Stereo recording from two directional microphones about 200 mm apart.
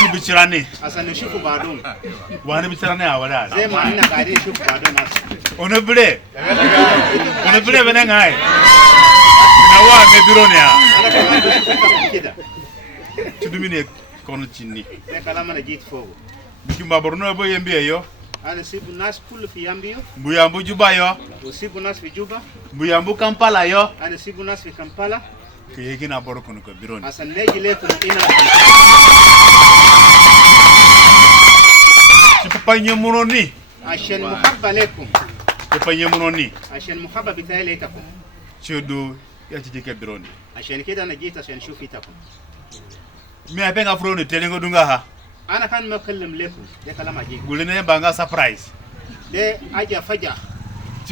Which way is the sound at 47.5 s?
Centre (ahead or behind).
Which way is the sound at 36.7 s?
25° right (ahead or behind).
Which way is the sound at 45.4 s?
20° right (ahead or behind).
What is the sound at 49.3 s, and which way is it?
Speech, 20° right (ahead or behind).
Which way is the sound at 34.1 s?
20° right (ahead or behind).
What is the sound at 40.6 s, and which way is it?
Speech, 25° right (ahead or behind).